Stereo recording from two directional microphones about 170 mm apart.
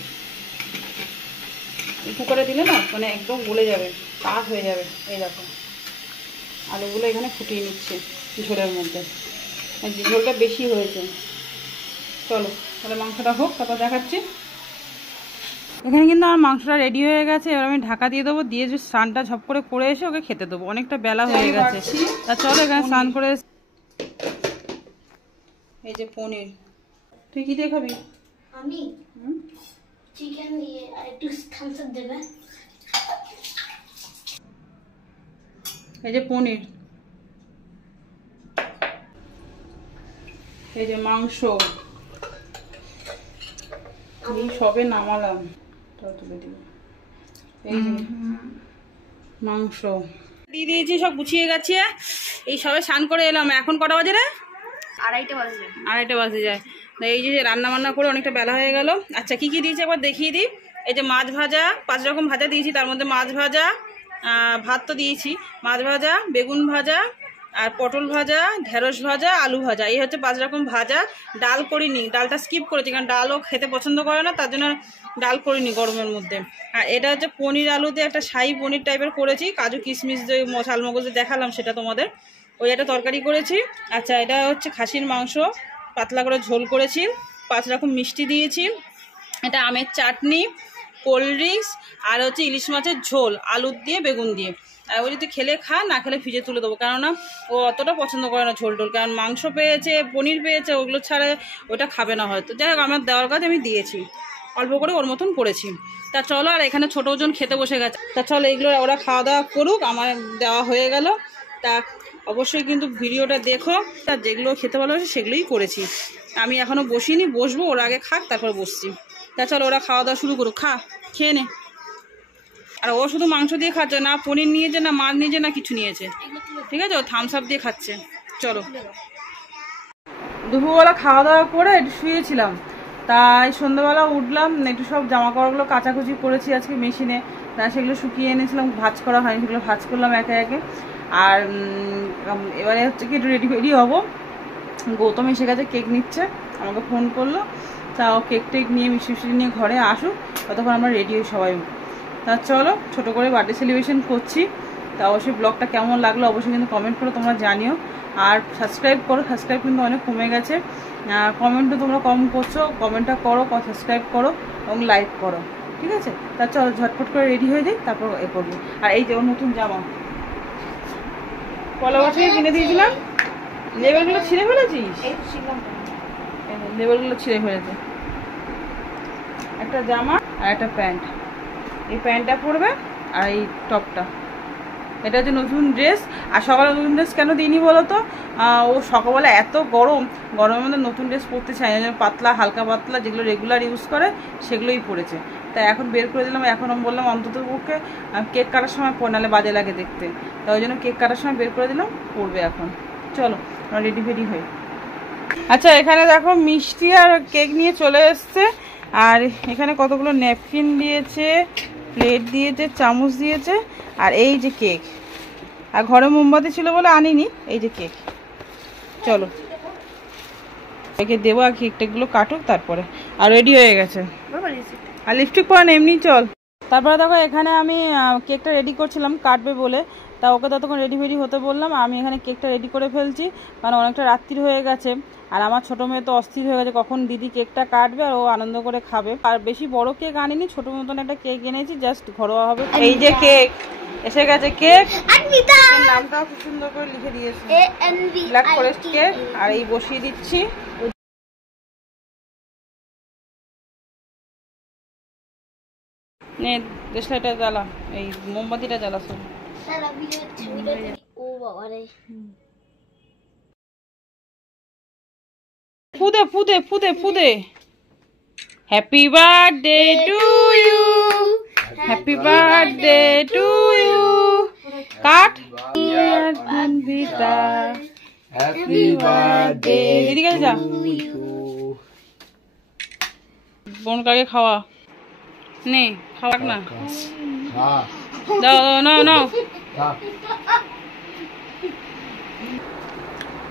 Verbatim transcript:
কুকারে দিলে না মানে একদম গলে যাবে, টাক হয়ে যাবে। এই দেখো আলুগুলো এখানে ফুটিয়ে নিচ্ছে ঝোলের মধ্যে, ঝোলটা বেশি হয়েছে। চলো তাহলে মাংসটা হোক, তারপর দেখাচ্ছি। এখানে কিন্তু আমার মাংসটা রেডি হয়ে গেছে। এবার আমি ঢাকা দিয়ে দেবো, দিয়ে যে স্নানটা ঝপ করে করে এসে ওকে খেতে দেবো। অনেকটা বেলা হয়ে গেছে, তা চলো এখানে স্নান করে। এই যে পনির, তুই কি দিয়ে খাবি? আমি চিকেন দিয়ে আর একটু থামস আপ দেবে। এই যে পনির, এই যে মাংস, এই সবে নামালাম, তুলে দিব। এই যে মাংস দিয়ে দিয়েছি, সব গুছিয়ে গেছে। এই সবে স্নান করে এলাম। এখন কটা বাজে রে? আড়াইটা বাজে। আড়াইটা বাজে যায়। এই যে রান্না বান্না করে অনেকটা বেলা হয়ে গেল। আচ্ছা কি কি দিয়েছি একবার দেখিয়ে দিই। এই যে মাছ ভাজা, পাঁচ রকম ভাজা দিয়েছি, তার মধ্যে মাছ ভাজা, ভাত তো দিয়েছি, মাছ ভাজা, বেগুন ভাজা, আর পটল ভাজা, ঢেঁড়স ভাজা, আলু ভাজা, এই হচ্ছে পাঁচ রকম ভাজা। ডাল করিনি, ডালটা স্কিপ করেছি, কারণ ডালও খেতে পছন্দ করে না, তার জন্য ডাল করিনি গরমের মধ্যে। আর এটা হচ্ছে পনির আলুতে একটা শাহী পনির টাইপের করেছি, কাজু কিশমিশ যে ঝালমগজে দেখালাম সেটা তোমাদের, ওই একটা তরকারি করেছি। আচ্ছা এটা হচ্ছে খাসির মাংস, পাতলা করে ঝোল করেছি, পাঁচ রকম মিষ্টি দিয়েছি, এটা আমের চাটনি, কোল্ড ড্রিঙ্কস, আর হচ্ছে ইলিশ মাছের ঝোল আলুর দিয়ে বেগুন দিয়ে। আর ও যদি খেলে খা, না খেলে ফ্রিজে তুলে দেবো, কেননা ও অতটা পছন্দ করে না ঝোল টোল, কারণ মাংস পেয়েছে, পনির পেয়েছে, ওগুলো ছাড়া ওটা খাবে না হয়তো। যাই হোক আমার দেওয়ার কাজ আমি দিয়েছি, অল্প করে ওর মতন করেছি। তা চলো, আর এখানে ছোটো ওজন খেতে বসে গেছে। তা চলো এগুলো ওরা খাওয়া দাওয়া করুক, আমার দেওয়া হয়ে গেল। তা অবশ্যই কিন্তু ভিডিওটা দেখো, তা যেগুলো খেতে ভালোবাসে সেগুলোই করেছি। আমি এখনও বসিনি, বসবো, ওরা আগে খাক তারপর বসছি। তা চলো ওরা খাওয়া দাওয়া শুরু করুক, খা, খেয়ে নে। আর ও শুধু মাংস দিয়ে খাচ্ছে না, পনির নিয়েছে না, মাছ নিয়েছে না, কিছু নিয়েছে, ঠিক আছে, ও থামস আপ দিয়ে খাচ্ছে। চলো দুপুরবেলা খাওয়া দাওয়া করে একটু শুয়েছিলাম, তাই সন্ধ্যাবেলা উঠলাম, একটু সব জামা কাপড়গুলো কাচাকুচি করেছি আজকে মেশিনে, তা সেগুলো শুকিয়ে এনেছিলাম, ভাঁজ করা হয়নি, সেগুলো ভাঁজ করলাম একে একে। আর এবারে হচ্ছে কি একটু রেডি রেডি হবো। গৌতম এসে গেছে, কেক নিচ্ছে, আমাকে ফোন করলো, তা ও কেক টেক নিয়ে মিষ্টি মিষ্টি নিয়ে ঘরে আসুক, ততক্ষণ আমরা রেডি হই সবাই। তা চলো ছোটো করে বার্থডে সেলিব্রেশন করছি। তা অবশ্যই ব্লগটা কেমন লাগলো অবশ্যই কিন্তু কমেন্ট করে তোমরা জানিও, আর সাবস্ক্রাইব করো, সাবস্ক্রাইব কিন্তু অনেক কমে গেছে, কমেন্টও তোমরা কম করছো, কমেন্টটা করো, সাবস্ক্রাইব করো এবং লাইক করো, ঠিক আছে। তা চলো ঝটপট করে রেডি হয়ে যাই, তারপর এ করবো। আর এই যে নতুন জামা পয়লা বছরে কিনে দিয়েছিলাম, লেবেলগুলো ছিঁড়ে ফেলেছিস, লেবেলগুলো ছিঁড়ে ফেলেছে। একটা জামা আর একটা প্যান্ট, এই প্যান্টটা পরবে আর এই টপটা, এটা হচ্ছে নতুন ড্রেস। আর সকালে নতুন ড্রেস কেন দিইনি বলো তো, ও সকালবেলা এত গরম, গরমের মধ্যে নতুন ড্রেস পরতে চায় না, পাতলা হালকা পাতলা যেগুলো রেগুলার ইউজ করে সেগুলোই পরেছে। তাই এখন বের করে দিলাম, এখন আমি বললাম অন্তত পক্ষে কেক কাটার সময় পর, নাহলে বাজে লাগে দেখতে, তাই ওই জন্য কেক কাটার সময় বের করে দিলাম, পরবে এখন। চলো আমরা রেডি ফেডি হই। আচ্ছা এখানে দেখো মিষ্টি আর কেক নিয়ে চলে এসছে, আর এখানে কতগুলো ন্যাপকিন দিয়েছে, প্লেট দিয়েছে, চামচ দিয়েছে, আর এই যে কেক। আর ঘরে মোমবাতি ছিল বলে আনিনি, এই যে কেক। চলো একে দেবো, আর কেক টেকগুলো কাটুক তারপরে। আর রেডি হয়ে গেছে, আর লিপস্টিক পরা না, এমনি চল। তারপরে দেখো এখানে আমি কেকটা রেডি করছিলাম, কাটবে বলে, তা ওকে ততক্ষণ রেডি ফেডি হতে বললাম। আমি এখানে কেকটা রেডি করে ফেলছি, কারণ অনেকটা রাত্রির হয়ে গেছে, আর আমার ছোটো মেয়ে তো অস্থির হয়ে গেছে কখন দিদি কেকটা কাটবে আর ও আনন্দ করে খাবে। আর বেশি বড় কেক আনিনি, ছোটো মতন একটা কেক এনেছি, জাস্ট ঘরোয়া হবে। এই যে কেক এসে গেছে, কেক নামটাও খুব সুন্দর করে লিখে দিয়েছে, ব্ল্যাক ফরেস্ট কেক। আর এই বসিয়ে দিচ্ছি। নে দেশলাইটা জ্বালা, এই মোমবাতিটা জ্বালা সব। ও বাবা রে, ফুদে ফুদে ফুদে ফুদে। Happy birthday to you, happy birthday to you. Cut happy birthday দিদি কাছে যা, বোন কাকে খাওয়া নে, খাওয়াক না, দাও নাও নাও।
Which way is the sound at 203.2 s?
10° right (ahead or behind).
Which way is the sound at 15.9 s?
15° left (ahead or behind).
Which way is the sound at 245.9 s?
20° left (ahead or behind).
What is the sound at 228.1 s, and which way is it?
A woman's voice, 15° left (ahead or behind).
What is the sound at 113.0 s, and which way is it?
Speech, 10° right (ahead or behind).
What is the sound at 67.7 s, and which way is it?
Speech, 5° right (ahead or behind).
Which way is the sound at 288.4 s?
Centre (ahead or behind).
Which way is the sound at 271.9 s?
10° left (ahead or behind).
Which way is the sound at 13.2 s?
5° right (ahead or behind).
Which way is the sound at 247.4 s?
45° right (ahead or behind).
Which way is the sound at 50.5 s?
5° right (ahead or behind).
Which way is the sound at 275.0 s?
5° left (ahead or behind).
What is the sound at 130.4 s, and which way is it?
Speech, 10° right (ahead or behind).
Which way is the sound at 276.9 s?
10° right (ahead or behind).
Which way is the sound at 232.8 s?
15° left (ahead or behind).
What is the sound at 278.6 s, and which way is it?
Child singing, 55° left (ahead or behind).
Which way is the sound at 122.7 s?
15° right (ahead or behind).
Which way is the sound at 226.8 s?
15° right (ahead or behind).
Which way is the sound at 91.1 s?
Centre (ahead or behind).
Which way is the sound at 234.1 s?
15° right (ahead or behind).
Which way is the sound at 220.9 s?
10° right (ahead or behind).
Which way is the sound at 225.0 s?
15° right (ahead or behind).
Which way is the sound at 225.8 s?
15° right (ahead or behind).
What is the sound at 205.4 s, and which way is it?
A woman's voice, 5° right (ahead or behind).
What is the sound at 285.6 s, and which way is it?
Speech, 10° right (ahead or behind).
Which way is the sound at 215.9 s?
10° right (ahead or behind).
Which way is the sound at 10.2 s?
Centre (ahead or behind).